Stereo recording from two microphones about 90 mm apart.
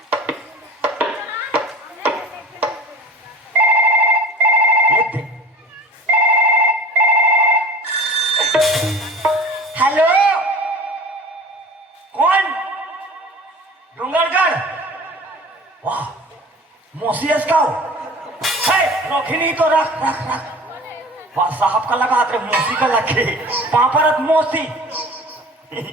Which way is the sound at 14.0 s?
20° right (ahead or behind).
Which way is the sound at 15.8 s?
20° right (ahead or behind).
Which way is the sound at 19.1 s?
20° right (ahead or behind).